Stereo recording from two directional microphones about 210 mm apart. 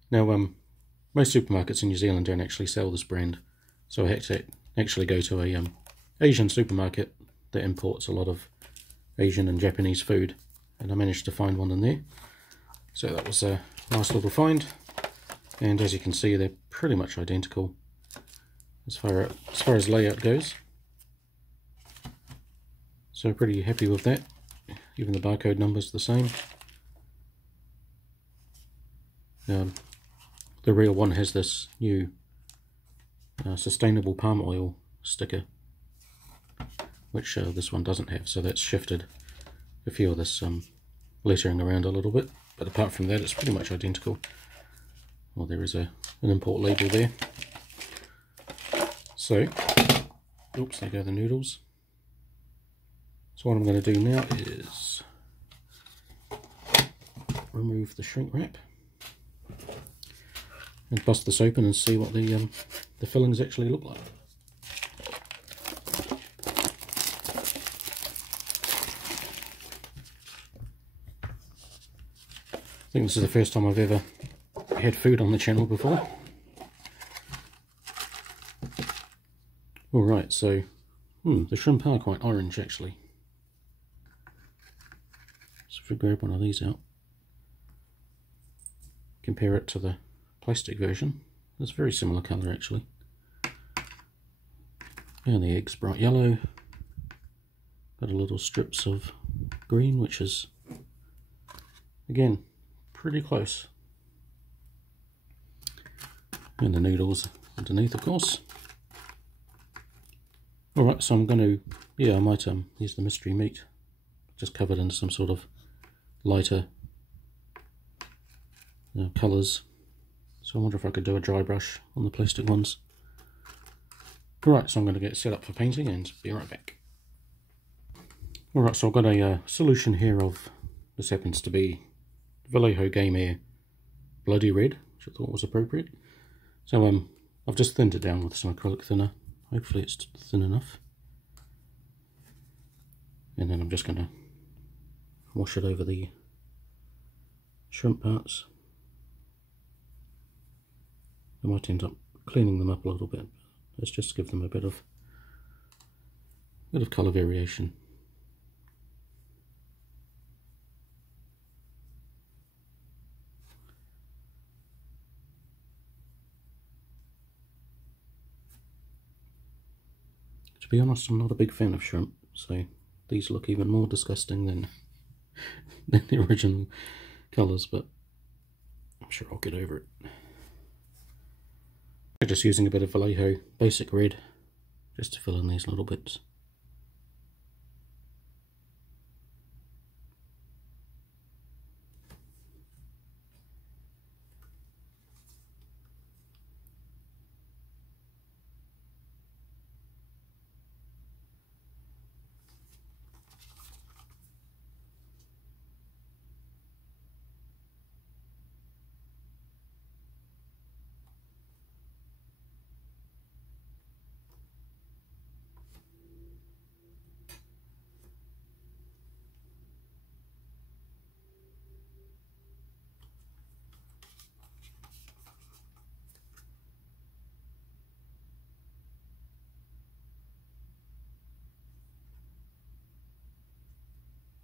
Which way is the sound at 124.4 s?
20° right (ahead or behind).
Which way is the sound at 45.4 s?
Centre (ahead or behind).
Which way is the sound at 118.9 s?
30° right (ahead or behind).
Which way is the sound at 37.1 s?
Centre (ahead or behind).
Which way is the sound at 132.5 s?
Centre (ahead or behind).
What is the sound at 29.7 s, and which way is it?
Speech, 10° right (ahead or behind).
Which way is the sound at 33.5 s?
10° right (ahead or behind).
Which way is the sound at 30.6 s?
Centre (ahead or behind).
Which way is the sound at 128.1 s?
5° right (ahead or behind).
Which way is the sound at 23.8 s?
Centre (ahead or behind).